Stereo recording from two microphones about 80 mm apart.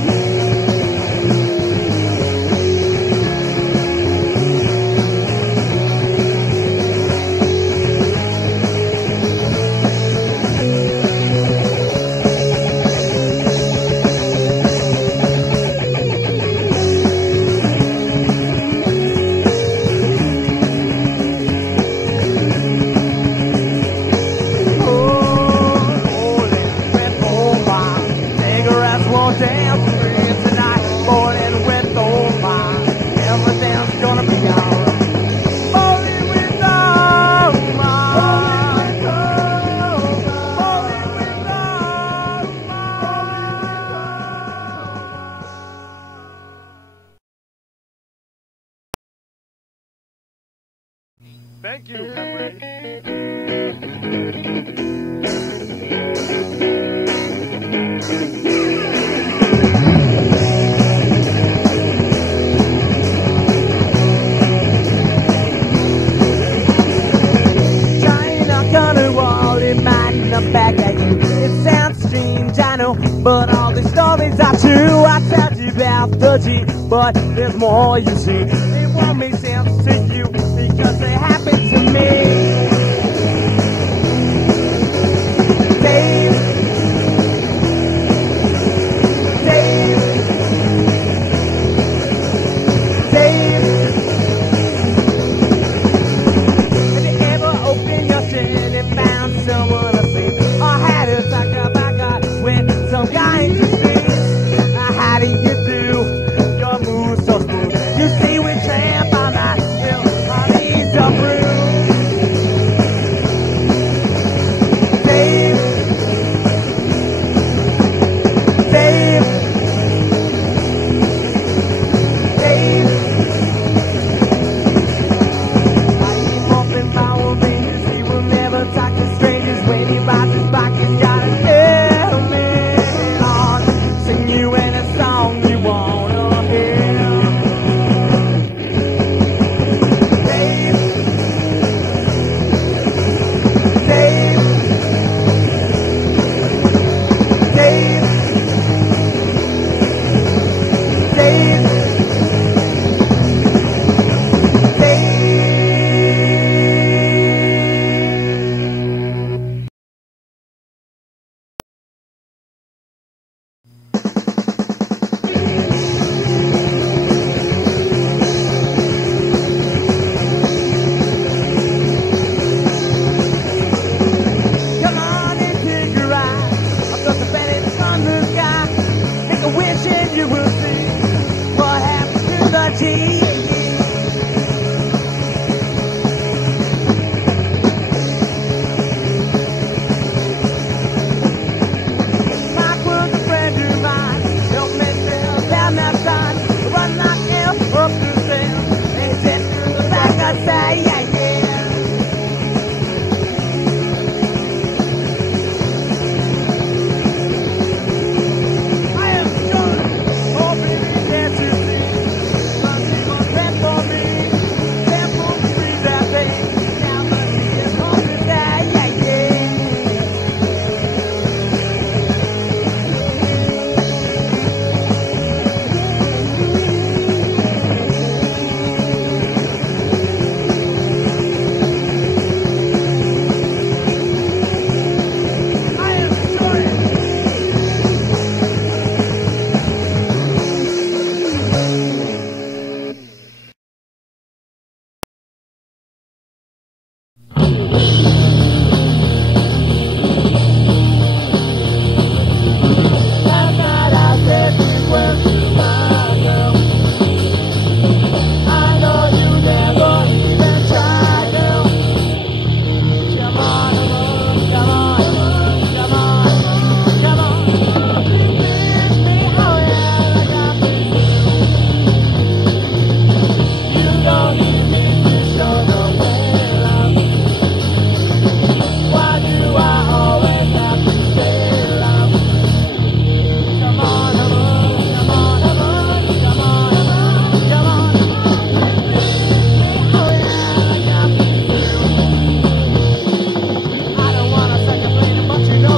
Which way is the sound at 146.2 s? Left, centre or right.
Left.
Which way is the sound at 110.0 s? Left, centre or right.
Left.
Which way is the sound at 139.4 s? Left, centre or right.
Left.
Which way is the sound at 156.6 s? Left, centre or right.
Left.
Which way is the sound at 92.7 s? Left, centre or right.
Left.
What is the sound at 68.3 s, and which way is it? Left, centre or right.
Music, left.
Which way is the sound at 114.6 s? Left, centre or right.
Left.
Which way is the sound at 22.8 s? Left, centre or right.
Left.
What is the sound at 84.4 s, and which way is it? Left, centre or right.
Music, left.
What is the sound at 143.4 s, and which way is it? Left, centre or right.
Music, left.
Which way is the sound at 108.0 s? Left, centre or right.
Left.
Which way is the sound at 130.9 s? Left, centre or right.
Left.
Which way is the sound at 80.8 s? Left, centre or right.
Left.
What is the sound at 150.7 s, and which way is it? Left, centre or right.
Music, left.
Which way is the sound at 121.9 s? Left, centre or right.
Left.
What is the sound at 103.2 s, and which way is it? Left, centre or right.
Music, left.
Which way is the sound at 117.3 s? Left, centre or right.
Left.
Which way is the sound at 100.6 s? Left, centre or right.
Left.